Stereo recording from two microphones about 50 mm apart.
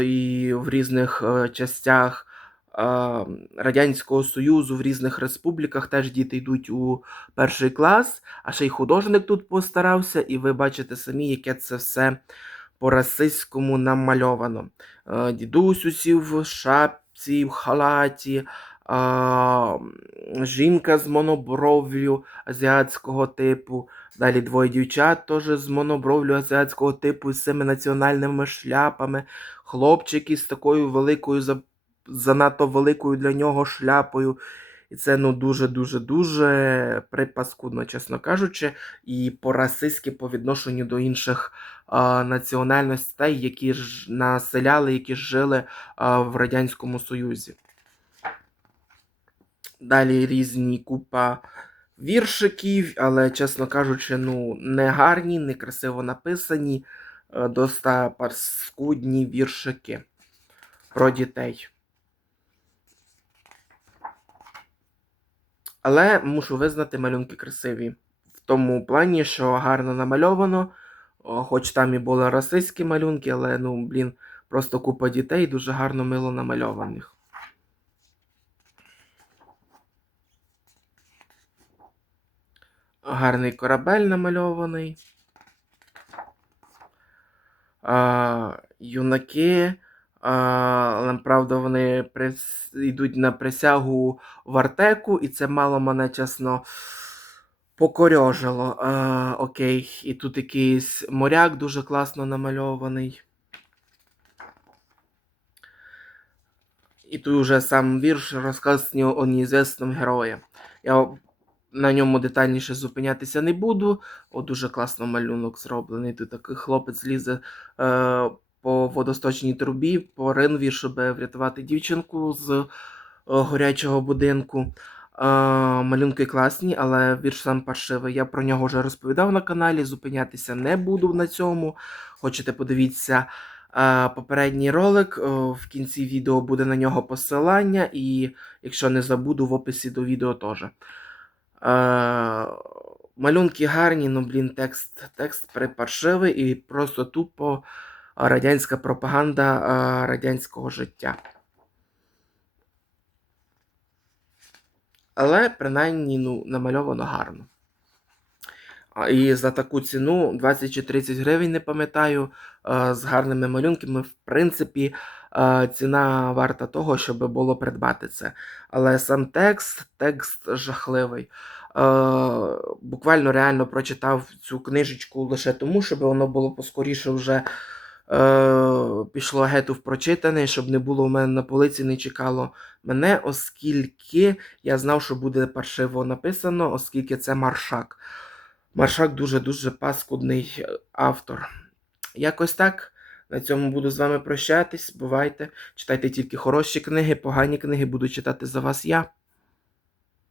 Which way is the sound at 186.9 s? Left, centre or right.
Centre.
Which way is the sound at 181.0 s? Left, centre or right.
Centre.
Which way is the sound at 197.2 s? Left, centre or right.
Left.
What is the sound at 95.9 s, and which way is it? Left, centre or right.
Speech, right.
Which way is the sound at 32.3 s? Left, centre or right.
Right.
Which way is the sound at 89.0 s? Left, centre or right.
Right.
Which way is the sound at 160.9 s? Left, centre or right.
Centre.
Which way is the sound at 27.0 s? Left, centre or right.
Right.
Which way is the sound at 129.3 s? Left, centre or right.
Left.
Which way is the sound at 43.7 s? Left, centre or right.
Left.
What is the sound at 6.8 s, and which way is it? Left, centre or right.
Speech, right.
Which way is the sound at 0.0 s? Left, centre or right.
Right.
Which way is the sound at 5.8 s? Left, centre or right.
Right.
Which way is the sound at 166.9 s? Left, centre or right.
Right.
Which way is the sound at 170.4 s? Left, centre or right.
Right.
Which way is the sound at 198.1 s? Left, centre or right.
Centre.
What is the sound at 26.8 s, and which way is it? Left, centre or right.
Speech, right.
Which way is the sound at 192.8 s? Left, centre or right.
Left.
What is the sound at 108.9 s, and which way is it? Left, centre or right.
Speech, centre.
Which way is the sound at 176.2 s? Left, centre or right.
Centre.